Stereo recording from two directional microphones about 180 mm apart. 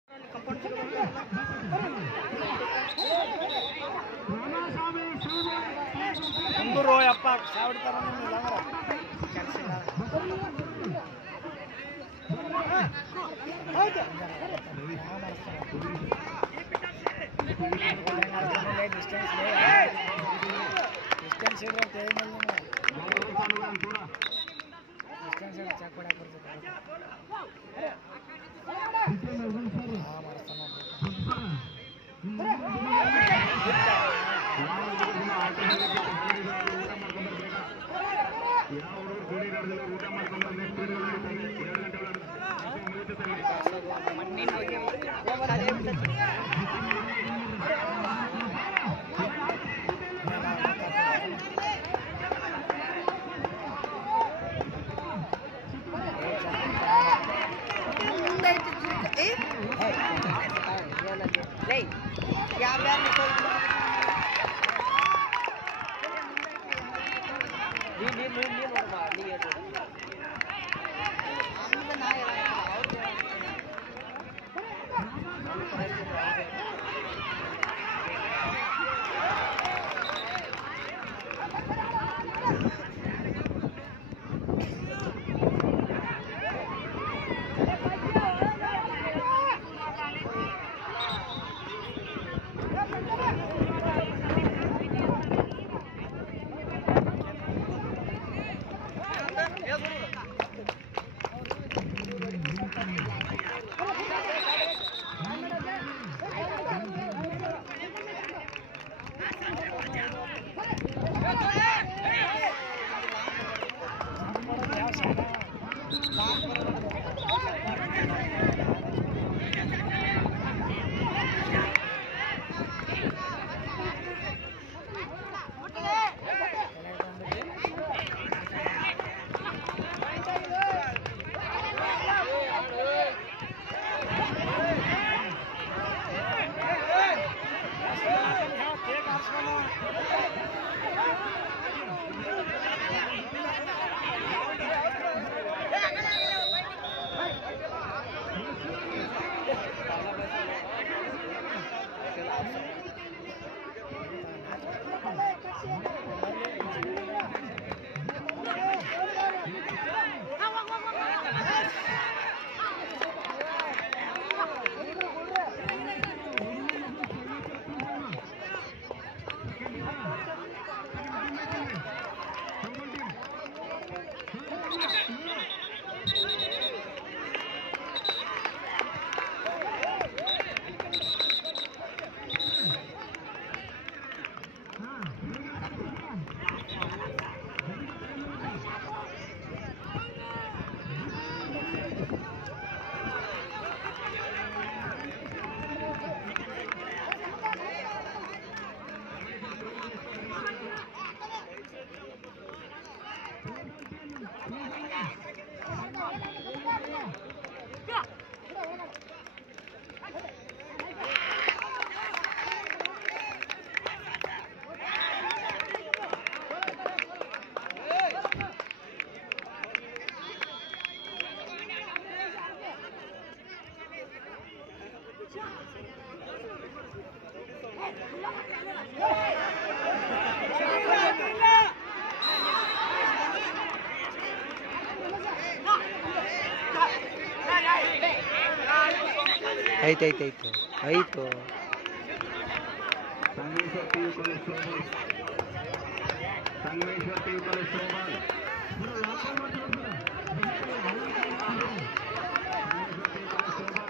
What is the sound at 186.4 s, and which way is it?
Run, 40° left (ahead or behind).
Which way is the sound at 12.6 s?
45° left (ahead or behind).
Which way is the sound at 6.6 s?
45° left (ahead or behind).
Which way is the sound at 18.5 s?
45° left (ahead or behind).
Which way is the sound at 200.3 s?
15° left (ahead or behind).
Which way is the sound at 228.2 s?
25° left (ahead or behind).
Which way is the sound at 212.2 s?
55° left (ahead or behind).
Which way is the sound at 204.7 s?
45° left (ahead or behind).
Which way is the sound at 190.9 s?
25° left (ahead or behind).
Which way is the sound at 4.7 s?
15° left (ahead or behind).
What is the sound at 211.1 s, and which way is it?
Run, 65° left (ahead or behind).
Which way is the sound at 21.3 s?
50° left (ahead or behind).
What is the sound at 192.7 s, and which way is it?
Run, 30° left (ahead or behind).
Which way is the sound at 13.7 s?
50° left (ahead or behind).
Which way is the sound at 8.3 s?
20° left (ahead or behind).